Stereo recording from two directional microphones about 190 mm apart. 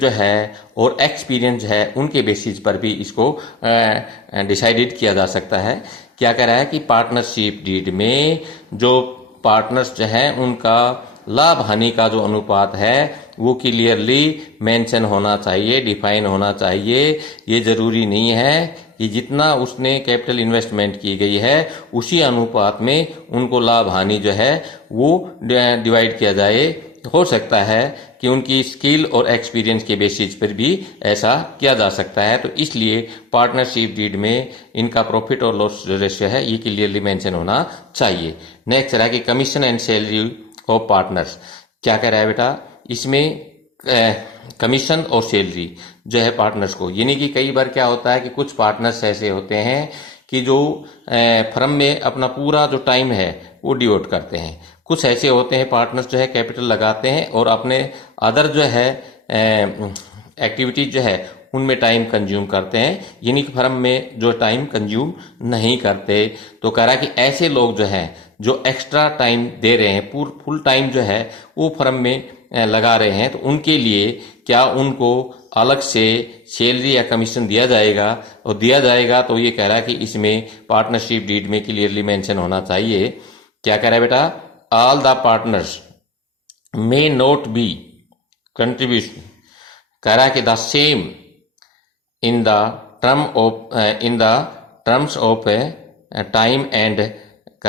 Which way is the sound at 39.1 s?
25° left (ahead or behind).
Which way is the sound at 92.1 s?
25° left (ahead or behind).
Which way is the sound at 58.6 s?
30° left (ahead or behind).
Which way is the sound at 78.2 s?
25° left (ahead or behind).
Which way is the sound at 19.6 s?
25° left (ahead or behind).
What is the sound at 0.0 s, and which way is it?
Speech, 25° left (ahead or behind).